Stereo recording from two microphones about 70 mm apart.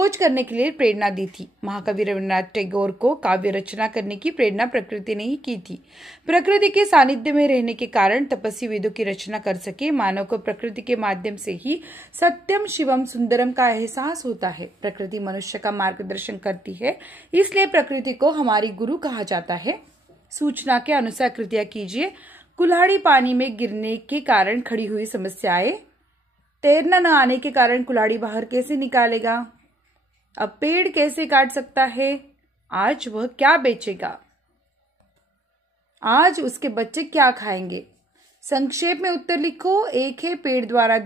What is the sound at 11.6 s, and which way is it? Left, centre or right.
A woman's voice, right.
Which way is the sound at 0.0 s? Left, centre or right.
Right.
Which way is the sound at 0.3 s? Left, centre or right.
Right.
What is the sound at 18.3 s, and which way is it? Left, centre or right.
A woman's voice, right.